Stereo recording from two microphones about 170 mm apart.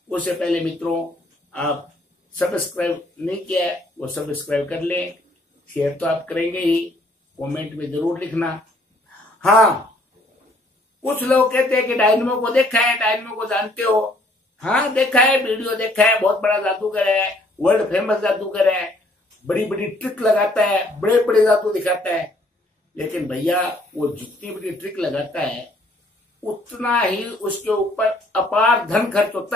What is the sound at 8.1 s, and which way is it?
Speech, 10° left (ahead or behind).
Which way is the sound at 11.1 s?
10° left (ahead or behind).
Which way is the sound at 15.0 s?
5° left (ahead or behind).